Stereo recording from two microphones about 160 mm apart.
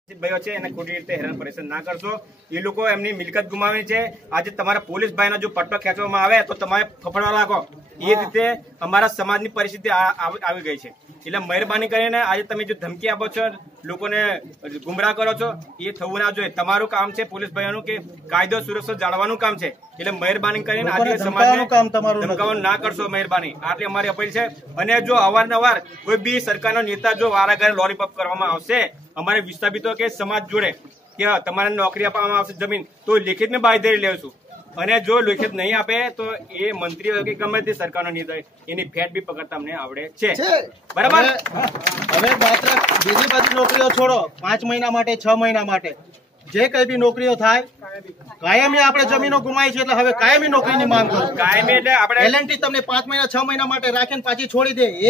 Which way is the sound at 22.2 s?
Centre (ahead or behind).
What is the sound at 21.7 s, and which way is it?
A man's voice, 15° left (ahead or behind).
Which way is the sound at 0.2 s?
10° right (ahead or behind).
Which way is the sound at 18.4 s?
Centre (ahead or behind).